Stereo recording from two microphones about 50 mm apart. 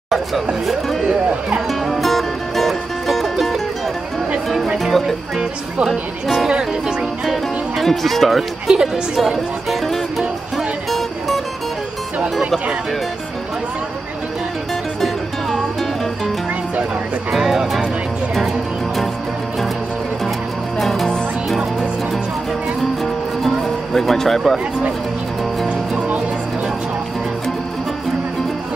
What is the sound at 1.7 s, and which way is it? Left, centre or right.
Music, centre.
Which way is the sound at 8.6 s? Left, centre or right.
Centre.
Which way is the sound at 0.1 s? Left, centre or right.
Centre.